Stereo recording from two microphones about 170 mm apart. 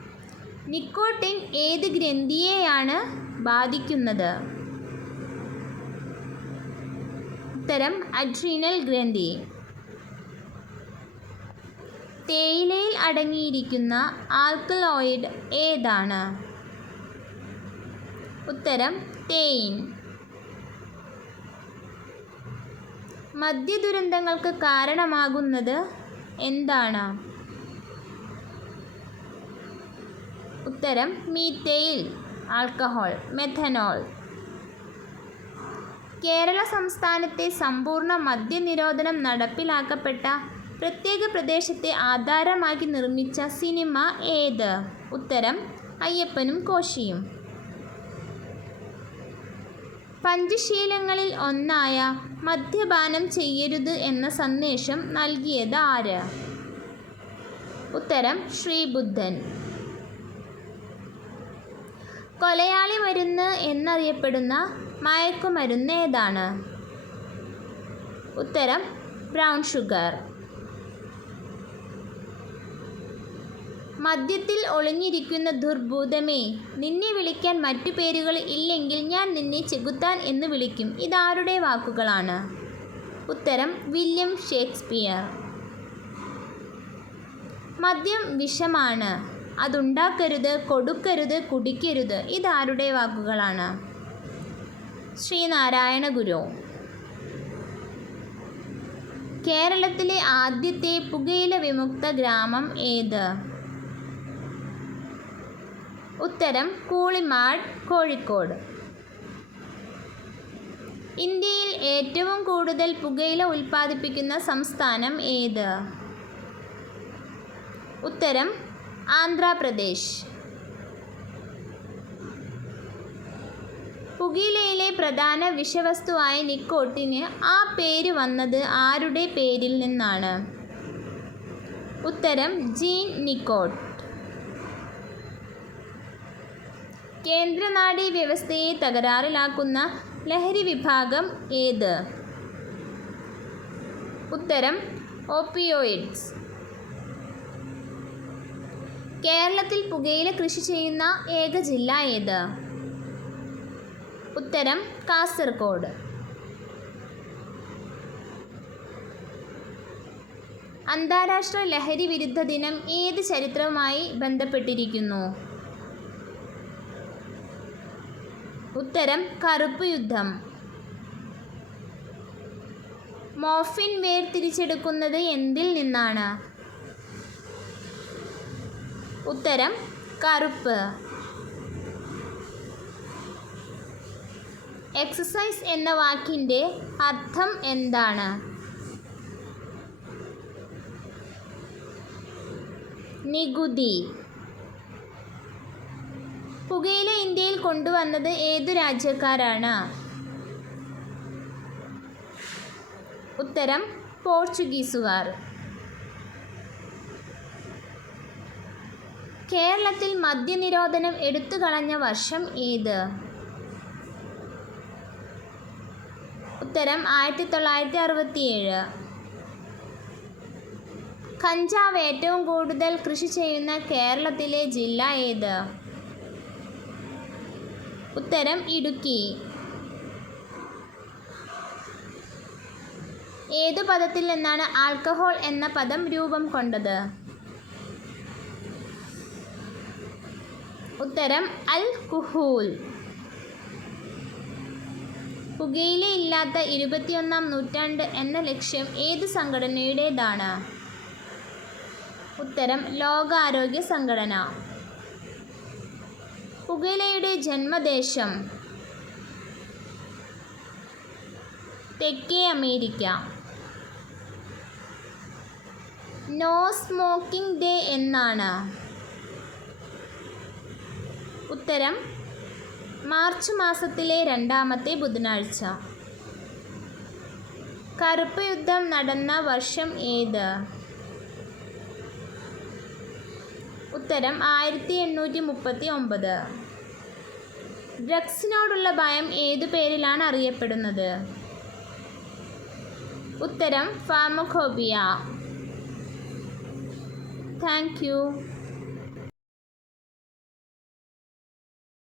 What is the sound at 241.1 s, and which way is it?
Speech, 25° left (ahead or behind).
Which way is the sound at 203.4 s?
25° left (ahead or behind).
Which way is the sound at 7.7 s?
20° left (ahead or behind).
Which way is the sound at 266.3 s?
25° left (ahead or behind).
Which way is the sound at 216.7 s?
25° left (ahead or behind).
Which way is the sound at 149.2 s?
25° left (ahead or behind).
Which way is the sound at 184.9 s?
20° left (ahead or behind).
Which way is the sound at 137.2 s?
25° left (ahead or behind).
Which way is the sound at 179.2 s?
25° left (ahead or behind).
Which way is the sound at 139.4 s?
25° left (ahead or behind).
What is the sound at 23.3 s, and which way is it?
A woman's voice, 20° left (ahead or behind).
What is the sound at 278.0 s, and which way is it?
A woman's voice, 25° left (ahead or behind).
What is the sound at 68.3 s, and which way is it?
Speech, 25° left (ahead or behind).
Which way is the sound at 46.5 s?
25° left (ahead or behind).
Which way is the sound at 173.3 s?
20° left (ahead or behind).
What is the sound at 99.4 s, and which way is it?
A woman's voice, 25° left (ahead or behind).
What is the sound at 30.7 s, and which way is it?
A woman's voice, 25° left (ahead or behind).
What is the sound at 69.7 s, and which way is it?
A woman's voice, 25° left (ahead or behind).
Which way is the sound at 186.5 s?
25° left (ahead or behind).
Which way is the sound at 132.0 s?
25° left (ahead or behind).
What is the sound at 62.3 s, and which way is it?
Speech, 20° left (ahead or behind).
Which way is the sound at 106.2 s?
25° left (ahead or behind).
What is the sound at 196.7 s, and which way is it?
Child singing, 25° left (ahead or behind).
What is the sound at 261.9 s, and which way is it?
A woman's voice, 30° left (ahead or behind).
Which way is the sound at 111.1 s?
20° left (ahead or behind).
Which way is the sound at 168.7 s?
25° left (ahead or behind).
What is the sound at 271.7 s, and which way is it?
A woman's voice, 25° left (ahead or behind).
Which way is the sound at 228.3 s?
25° left (ahead or behind).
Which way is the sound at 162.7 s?
20° left (ahead or behind).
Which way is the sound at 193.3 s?
25° left (ahead or behind).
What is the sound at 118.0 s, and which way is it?
A child's voice, 25° left (ahead or behind).